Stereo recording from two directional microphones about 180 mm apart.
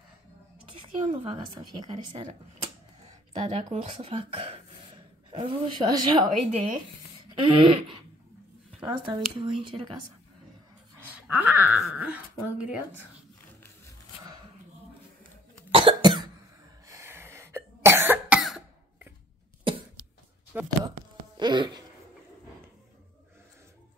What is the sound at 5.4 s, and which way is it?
Speech, 25° right (ahead or behind).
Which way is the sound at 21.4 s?
25° right (ahead or behind).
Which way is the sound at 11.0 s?
10° right (ahead or behind).